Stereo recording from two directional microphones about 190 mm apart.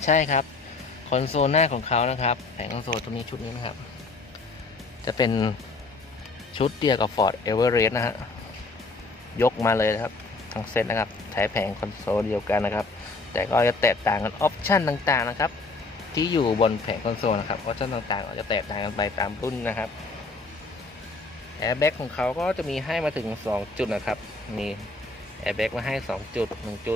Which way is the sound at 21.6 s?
15° left (ahead or behind).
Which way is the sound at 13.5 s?
15° left (ahead or behind).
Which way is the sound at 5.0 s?
20° left (ahead or behind).